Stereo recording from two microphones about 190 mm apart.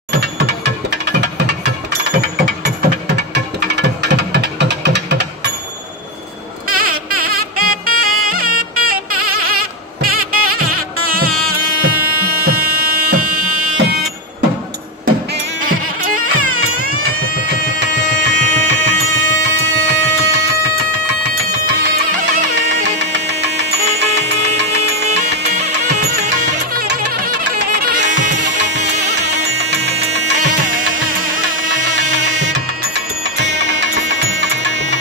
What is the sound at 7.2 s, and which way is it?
Music, 50° right (ahead or behind).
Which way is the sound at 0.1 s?
65° right (ahead or behind).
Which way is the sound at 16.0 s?
45° right (ahead or behind).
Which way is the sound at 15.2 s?
70° right (ahead or behind).